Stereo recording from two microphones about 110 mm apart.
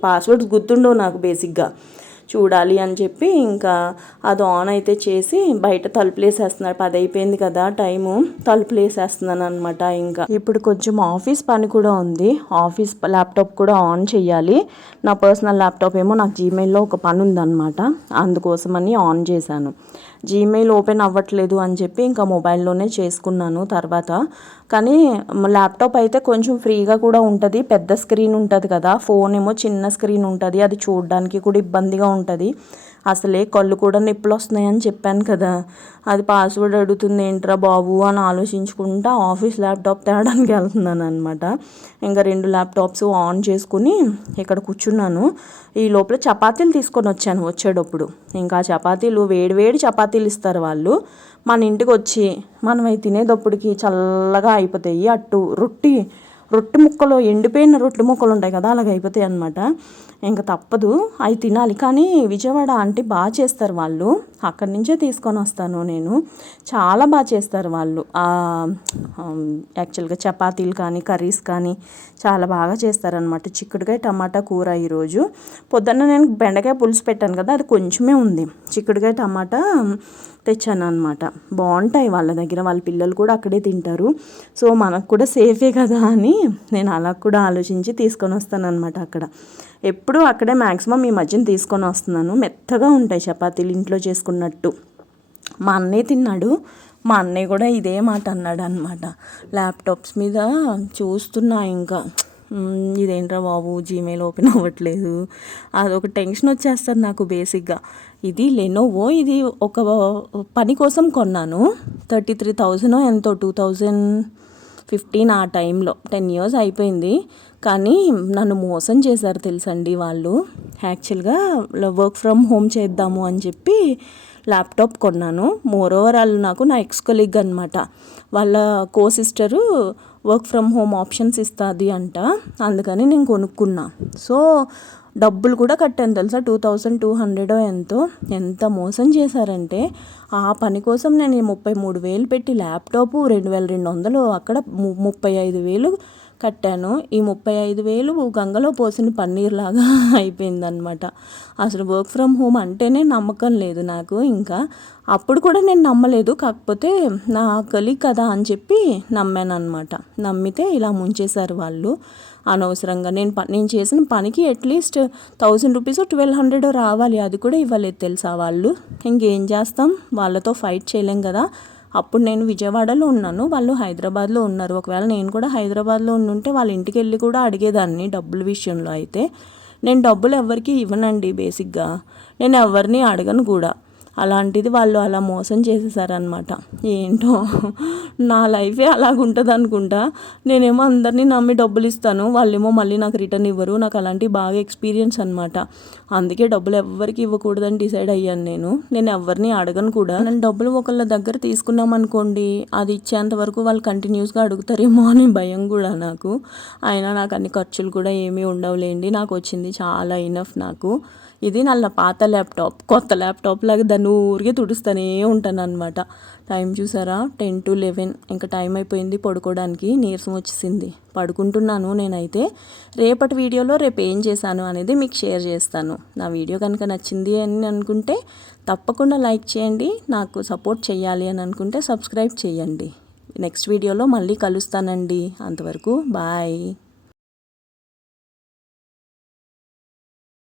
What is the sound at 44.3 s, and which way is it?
A woman's voice, 15° left (ahead or behind).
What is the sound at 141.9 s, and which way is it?
A woman's voice, 35° left (ahead or behind).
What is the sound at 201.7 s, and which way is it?
Speech, 40° left (ahead or behind).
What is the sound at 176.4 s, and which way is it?
Speech, 50° left (ahead or behind).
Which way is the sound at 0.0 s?
15° left (ahead or behind).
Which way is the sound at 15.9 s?
20° right (ahead or behind).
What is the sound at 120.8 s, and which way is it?
A woman's voice, 90° left.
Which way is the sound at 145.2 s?
45° left (ahead or behind).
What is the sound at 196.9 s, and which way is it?
Speech, 60° left (ahead or behind).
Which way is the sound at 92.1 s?
Centre (ahead or behind).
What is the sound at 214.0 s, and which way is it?
A woman's voice, 45° left (ahead or behind).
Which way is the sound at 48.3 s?
10° left (ahead or behind).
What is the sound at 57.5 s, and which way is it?
A woman's voice, 5° right (ahead or behind).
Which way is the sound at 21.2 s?
5° left (ahead or behind).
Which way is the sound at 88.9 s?
15° left (ahead or behind).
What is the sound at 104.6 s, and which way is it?
Speech, 75° left (ahead or behind).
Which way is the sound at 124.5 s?
85° left.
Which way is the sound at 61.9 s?
5° right (ahead or behind).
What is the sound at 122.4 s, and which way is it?
Speech, 45° left (ahead or behind).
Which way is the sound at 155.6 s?
75° left (ahead or behind).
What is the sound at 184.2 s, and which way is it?
Speech, 70° left (ahead or behind).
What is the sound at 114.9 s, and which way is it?
A woman's voice, 60° left (ahead or behind).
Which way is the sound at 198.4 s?
50° left (ahead or behind).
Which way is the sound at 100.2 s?
45° left (ahead or behind).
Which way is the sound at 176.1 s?
30° left (ahead or behind).